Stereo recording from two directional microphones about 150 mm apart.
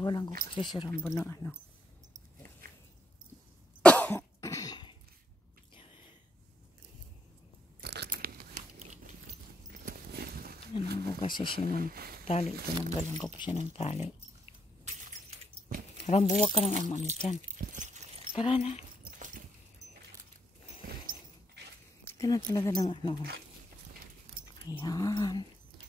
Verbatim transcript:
Walang ko kasi si Rambo ng ano. Naman ko kasi siya ng tali. Tinanggalan ko pa siya ng tali. Rambo, huwag ka ng amano dyan. Tara na. Ito na talaga ng ano. Ayan.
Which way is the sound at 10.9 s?
90° right.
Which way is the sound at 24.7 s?
25° left (ahead or behind).